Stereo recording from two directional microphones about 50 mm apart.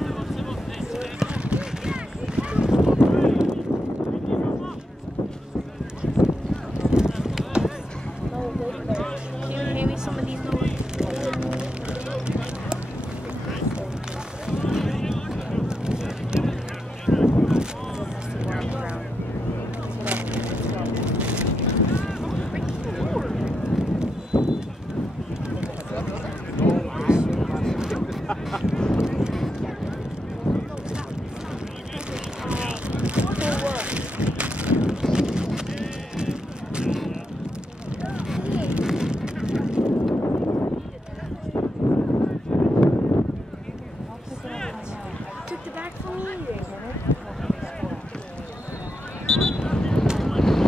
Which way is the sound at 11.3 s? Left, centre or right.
Centre.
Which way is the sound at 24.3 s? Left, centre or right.
Centre.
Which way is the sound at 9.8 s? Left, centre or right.
Centre.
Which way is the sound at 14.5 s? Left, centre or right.
Centre.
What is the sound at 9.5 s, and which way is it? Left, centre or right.
Music, right.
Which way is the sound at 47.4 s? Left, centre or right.
Centre.